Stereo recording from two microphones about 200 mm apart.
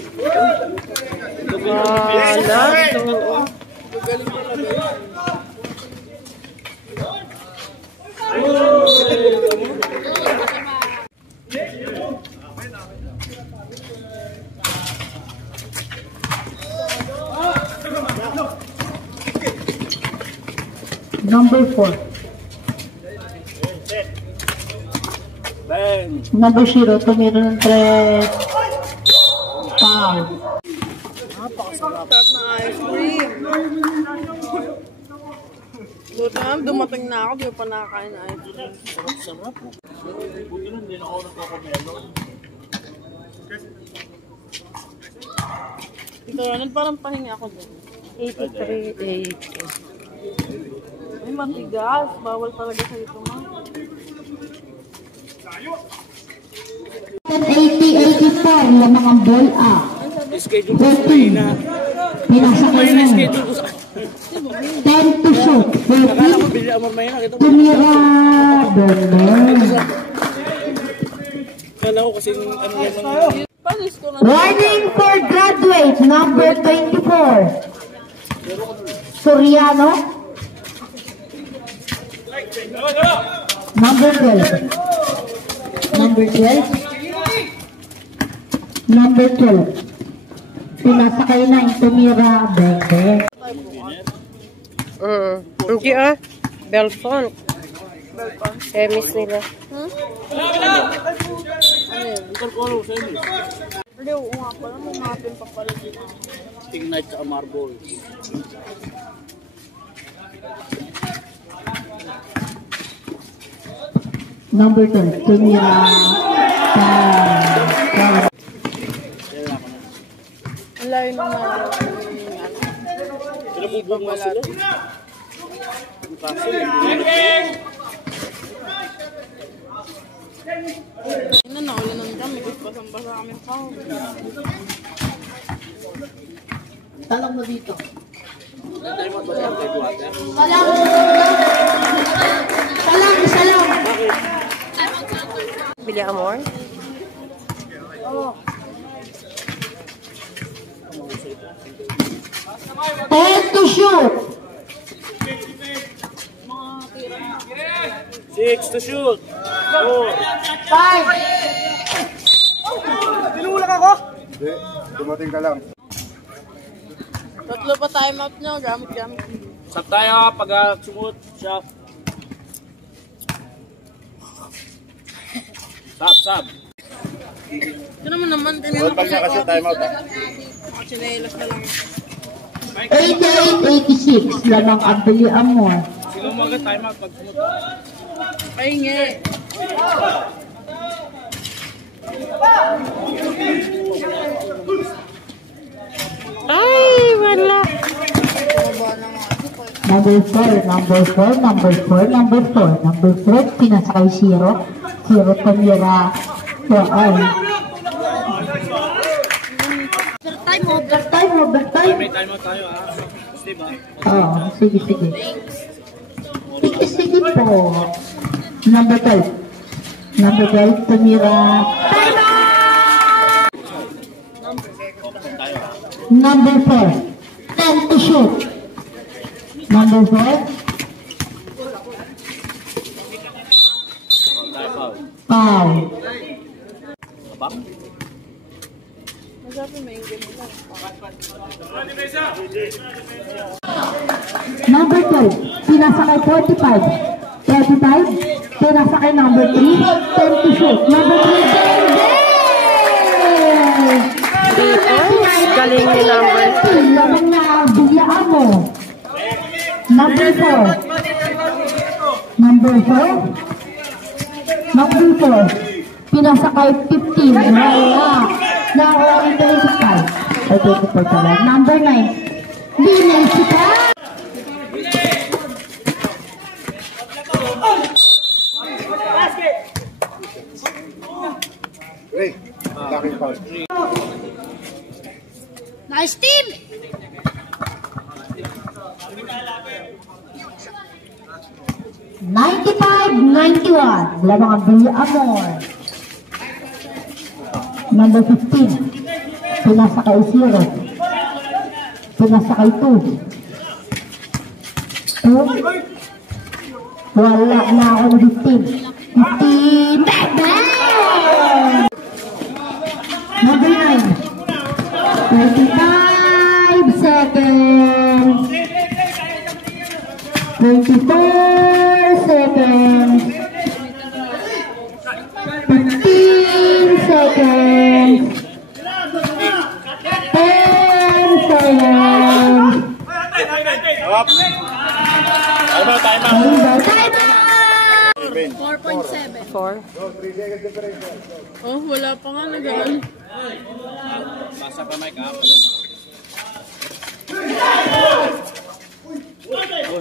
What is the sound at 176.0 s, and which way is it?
Speech, 20° left (ahead or behind).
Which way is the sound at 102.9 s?
25° left (ahead or behind).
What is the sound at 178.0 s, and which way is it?
Speech, 50° left (ahead or behind).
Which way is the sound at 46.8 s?
25° right (ahead or behind).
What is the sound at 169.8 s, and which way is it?
Speech, 20° left (ahead or behind).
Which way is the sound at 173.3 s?
Centre (ahead or behind).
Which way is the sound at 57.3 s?
55° left (ahead or behind).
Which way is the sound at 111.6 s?
5° right (ahead or behind).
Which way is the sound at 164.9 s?
15° right (ahead or behind).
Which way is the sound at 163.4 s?
10° left (ahead or behind).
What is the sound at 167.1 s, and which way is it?
Speech, 20° right (ahead or behind).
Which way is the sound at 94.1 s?
20° left (ahead or behind).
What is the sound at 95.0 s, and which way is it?
Speech, 5° right (ahead or behind).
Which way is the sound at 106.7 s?
55° left (ahead or behind).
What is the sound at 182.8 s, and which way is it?
Speech, 55° left (ahead or behind).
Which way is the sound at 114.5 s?
55° left (ahead or behind).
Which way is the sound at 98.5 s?
5° right (ahead or behind).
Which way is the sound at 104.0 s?
15° left (ahead or behind).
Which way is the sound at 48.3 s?
15° left (ahead or behind).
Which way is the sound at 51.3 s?
5° left (ahead or behind).